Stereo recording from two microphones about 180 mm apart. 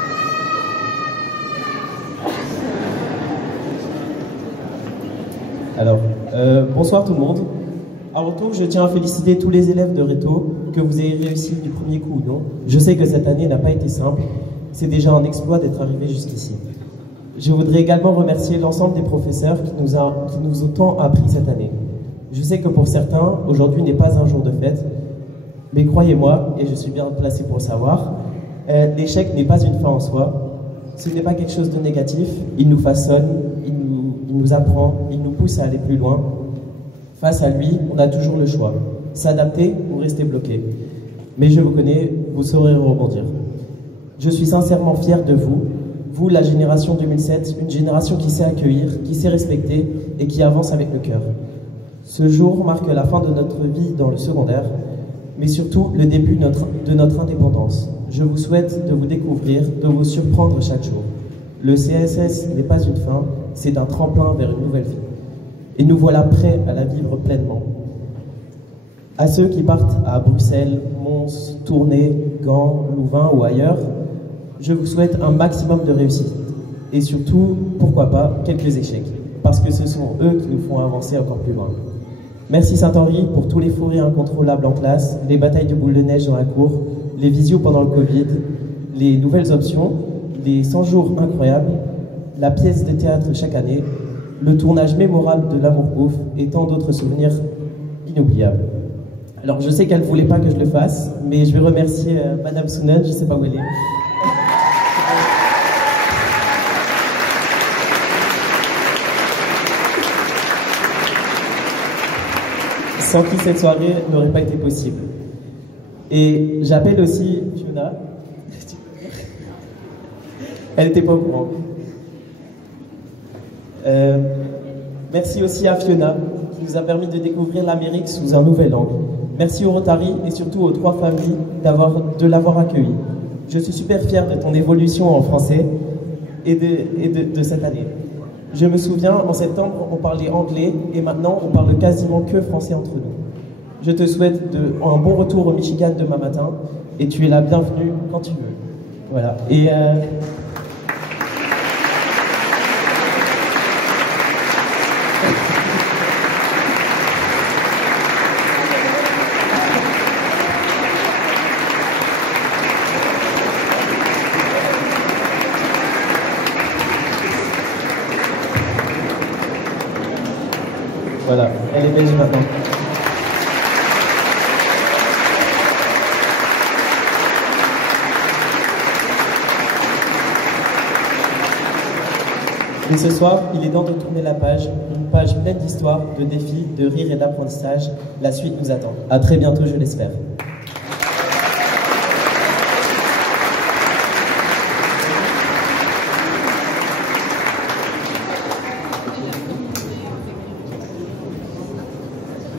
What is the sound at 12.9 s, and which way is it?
A man's voice, 40° right (ahead or behind).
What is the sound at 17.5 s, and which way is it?
A man's voice, 40° right (ahead or behind).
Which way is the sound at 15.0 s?
40° right (ahead or behind).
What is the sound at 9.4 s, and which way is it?
A man's voice, 40° right (ahead or behind).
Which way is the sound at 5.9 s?
40° right (ahead or behind).